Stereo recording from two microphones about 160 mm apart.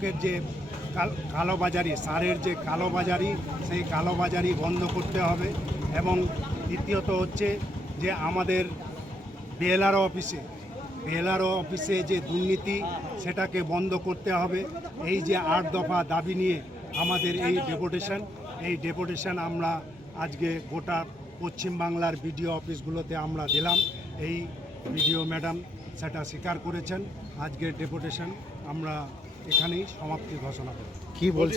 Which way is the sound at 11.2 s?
15° right (ahead or behind).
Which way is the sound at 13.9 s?
20° right (ahead or behind).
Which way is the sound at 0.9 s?
5° right (ahead or behind).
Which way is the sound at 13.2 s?
Centre (ahead or behind).